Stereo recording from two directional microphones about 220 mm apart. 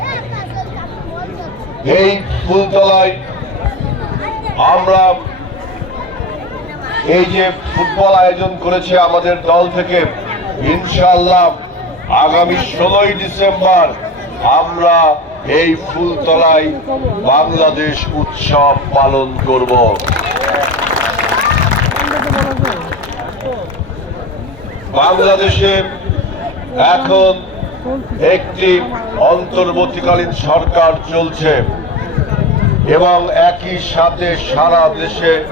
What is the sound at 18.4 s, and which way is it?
A man's voice, 30° left (ahead or behind).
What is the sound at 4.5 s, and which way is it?
A man's voice, 30° left (ahead or behind).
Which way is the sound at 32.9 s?
35° left (ahead or behind).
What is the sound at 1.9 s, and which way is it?
A man's voice, 30° left (ahead or behind).